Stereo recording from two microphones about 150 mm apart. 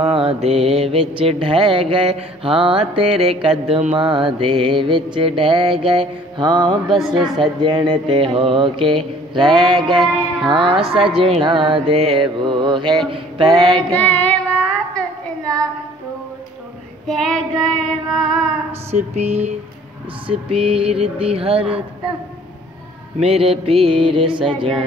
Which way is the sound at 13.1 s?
35° right (ahead or behind).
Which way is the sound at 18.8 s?
45° right (ahead or behind).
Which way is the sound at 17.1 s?
5° left (ahead or behind).